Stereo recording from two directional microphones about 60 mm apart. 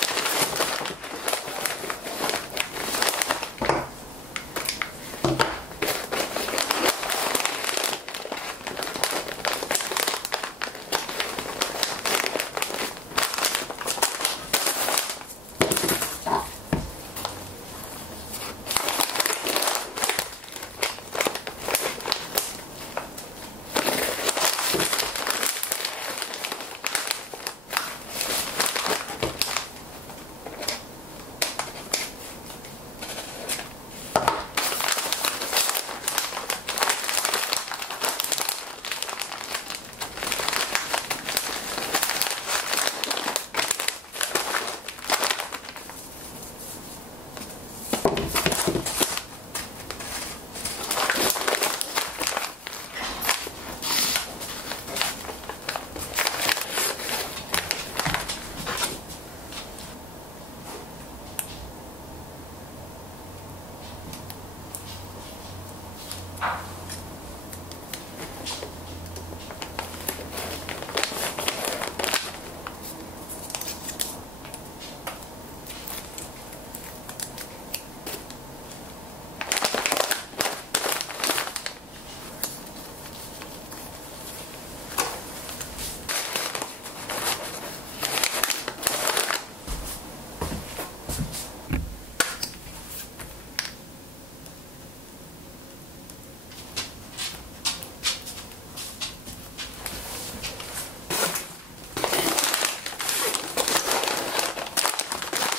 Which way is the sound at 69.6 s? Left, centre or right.
Left.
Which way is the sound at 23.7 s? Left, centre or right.
Centre.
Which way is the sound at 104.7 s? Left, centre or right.
Left.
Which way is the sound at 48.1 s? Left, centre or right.
Left.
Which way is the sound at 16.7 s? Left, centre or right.
Left.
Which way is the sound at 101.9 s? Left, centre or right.
Centre.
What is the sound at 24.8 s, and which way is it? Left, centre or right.
Crumpling, left.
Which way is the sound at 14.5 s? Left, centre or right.
Left.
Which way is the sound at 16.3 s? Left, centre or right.
Centre.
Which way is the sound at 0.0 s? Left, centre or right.
Centre.